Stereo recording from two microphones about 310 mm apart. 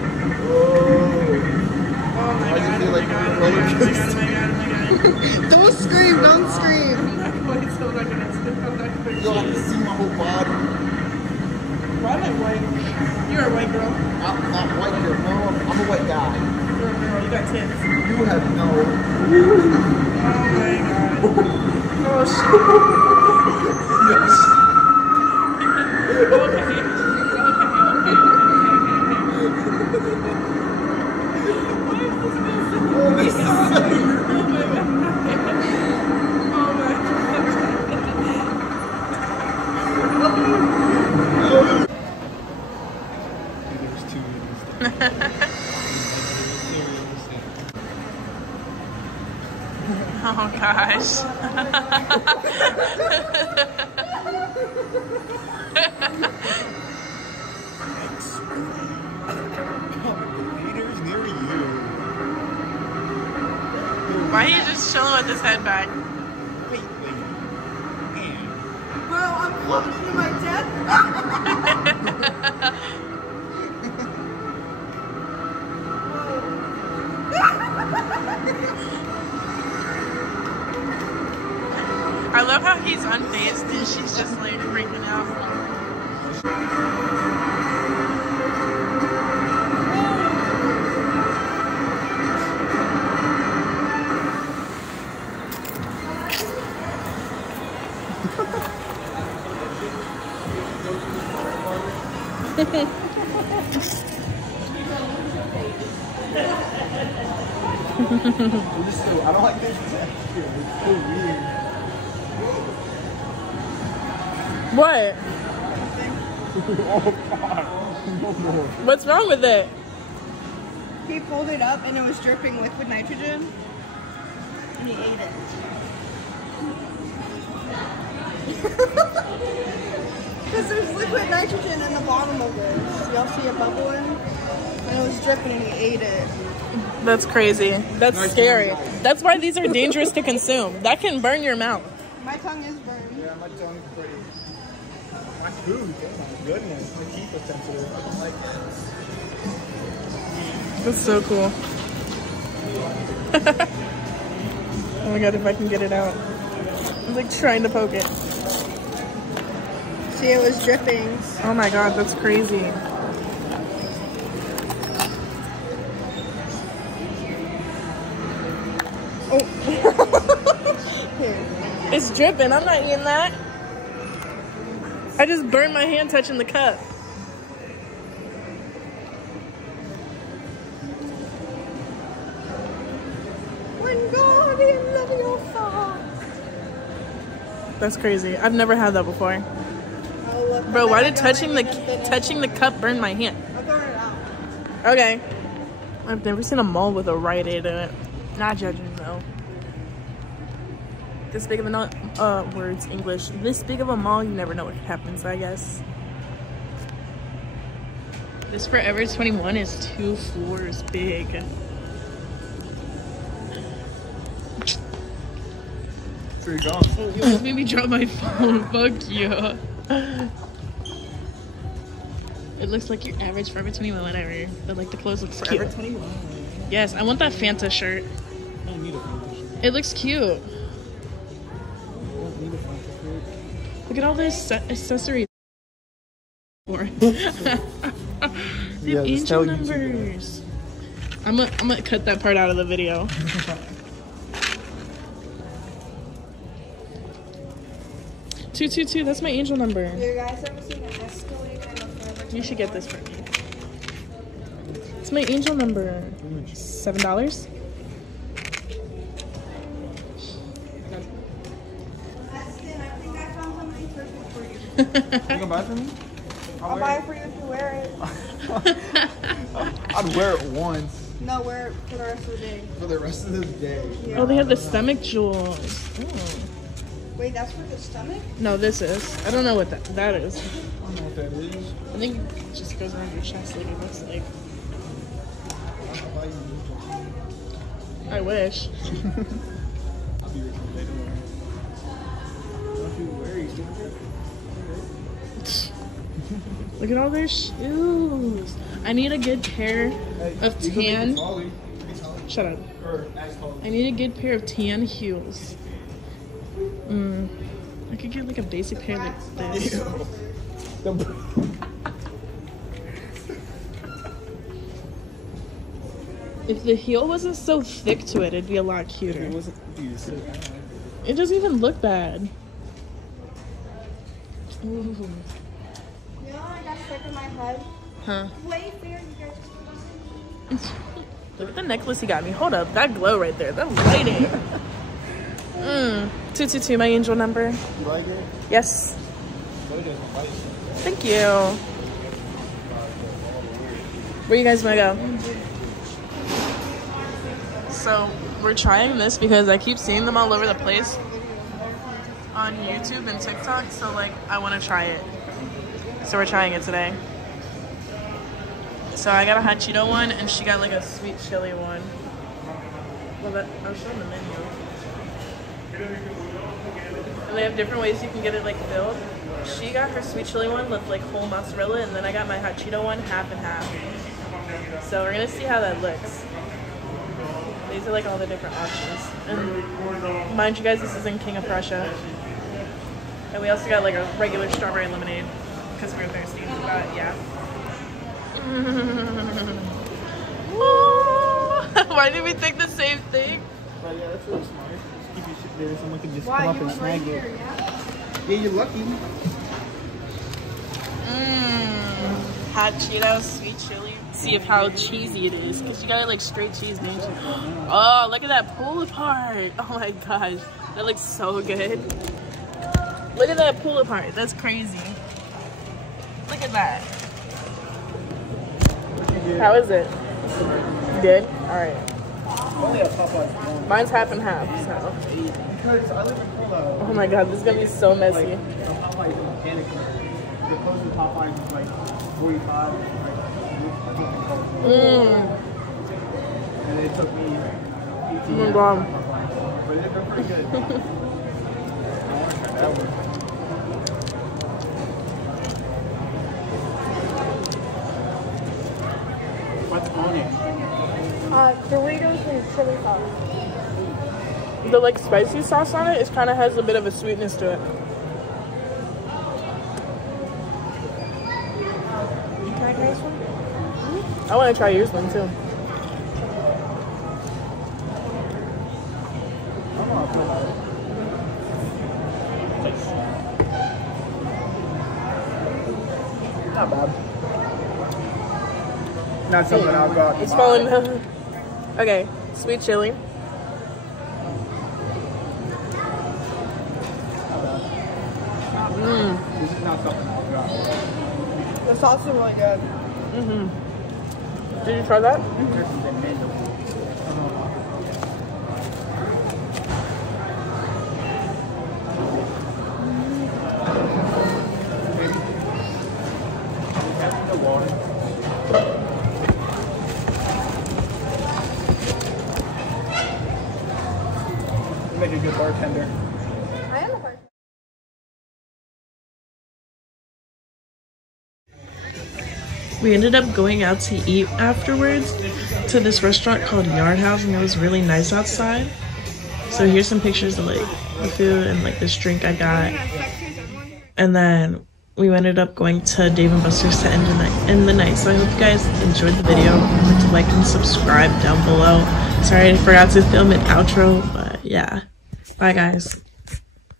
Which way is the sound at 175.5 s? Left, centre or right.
Left.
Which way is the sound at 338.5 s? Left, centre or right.
Centre.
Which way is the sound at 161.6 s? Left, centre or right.
Centre.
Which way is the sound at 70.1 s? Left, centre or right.
Centre.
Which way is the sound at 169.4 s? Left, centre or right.
Centre.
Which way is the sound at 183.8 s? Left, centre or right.
Left.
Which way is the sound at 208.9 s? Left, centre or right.
Centre.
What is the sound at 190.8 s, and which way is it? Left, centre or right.
A woman's voice, centre.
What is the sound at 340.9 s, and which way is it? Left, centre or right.
A woman's voice, centre.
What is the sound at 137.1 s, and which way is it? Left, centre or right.
Speech, centre.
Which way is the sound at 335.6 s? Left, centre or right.
Centre.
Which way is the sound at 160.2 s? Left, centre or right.
Left.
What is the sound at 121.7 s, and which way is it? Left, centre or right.
Speech, centre.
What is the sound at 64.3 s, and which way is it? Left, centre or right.
A woman's voice, centre.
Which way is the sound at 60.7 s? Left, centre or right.
Left.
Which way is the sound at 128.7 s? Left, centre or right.
Centre.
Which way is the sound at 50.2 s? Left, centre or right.
Centre.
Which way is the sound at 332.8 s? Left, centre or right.
Centre.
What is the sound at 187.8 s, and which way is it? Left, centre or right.
A woman's voice, centre.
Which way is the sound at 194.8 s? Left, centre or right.
Centre.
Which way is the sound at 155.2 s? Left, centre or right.
Centre.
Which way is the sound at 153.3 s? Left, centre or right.
Centre.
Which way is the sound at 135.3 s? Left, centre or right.
Left.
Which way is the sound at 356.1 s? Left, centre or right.
Centre.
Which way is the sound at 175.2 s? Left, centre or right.
Centre.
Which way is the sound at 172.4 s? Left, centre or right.
Centre.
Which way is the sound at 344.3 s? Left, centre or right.
Centre.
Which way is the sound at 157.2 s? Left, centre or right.
Centre.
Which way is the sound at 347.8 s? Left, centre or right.
Centre.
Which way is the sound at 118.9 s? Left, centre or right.
Centre.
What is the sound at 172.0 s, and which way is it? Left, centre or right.
A woman's voice, centre.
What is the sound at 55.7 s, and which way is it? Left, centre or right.
A woman's voice, centre.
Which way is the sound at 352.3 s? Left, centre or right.
Centre.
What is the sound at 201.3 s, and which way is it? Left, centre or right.
Speech, centre.